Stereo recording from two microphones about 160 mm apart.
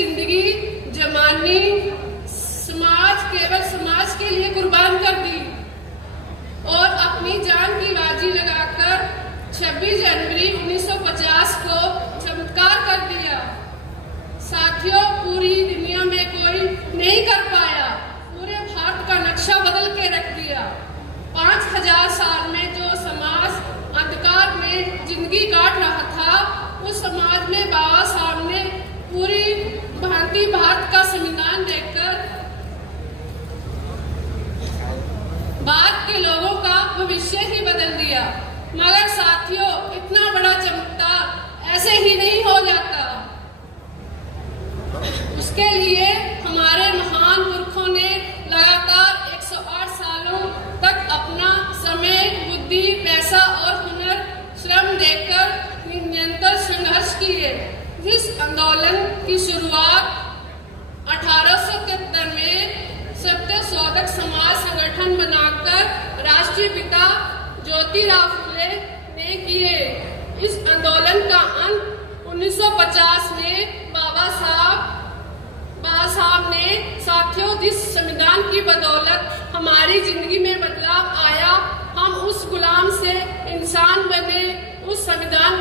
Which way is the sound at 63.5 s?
40° right (ahead or behind).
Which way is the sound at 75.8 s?
40° right (ahead or behind).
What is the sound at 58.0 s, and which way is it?
A woman's voice, 40° right (ahead or behind).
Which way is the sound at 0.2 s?
40° right (ahead or behind).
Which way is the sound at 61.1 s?
40° right (ahead or behind).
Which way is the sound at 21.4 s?
40° right (ahead or behind).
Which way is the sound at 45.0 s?
40° right (ahead or behind).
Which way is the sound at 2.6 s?
40° right (ahead or behind).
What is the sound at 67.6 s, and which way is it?
A woman's voice, 40° right (ahead or behind).